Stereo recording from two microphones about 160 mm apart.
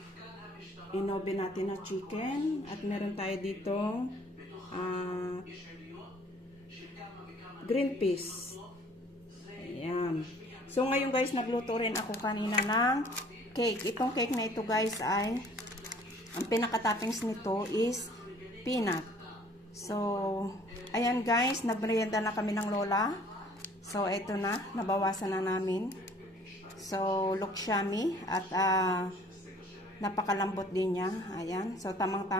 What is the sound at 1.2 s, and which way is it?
A woman's voice, 40° left (ahead or behind).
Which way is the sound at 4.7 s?
35° left (ahead or behind).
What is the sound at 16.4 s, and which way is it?
A woman's voice, 20° left (ahead or behind).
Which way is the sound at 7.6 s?
35° left (ahead or behind).